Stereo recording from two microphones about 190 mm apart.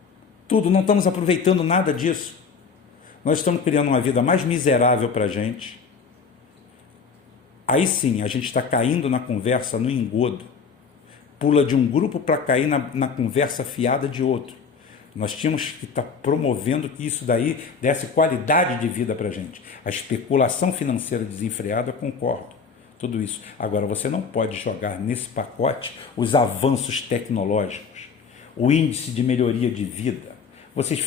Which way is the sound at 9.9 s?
30° left (ahead or behind).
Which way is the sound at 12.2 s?
45° left (ahead or behind).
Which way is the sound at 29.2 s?
35° left (ahead or behind).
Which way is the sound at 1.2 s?
30° left (ahead or behind).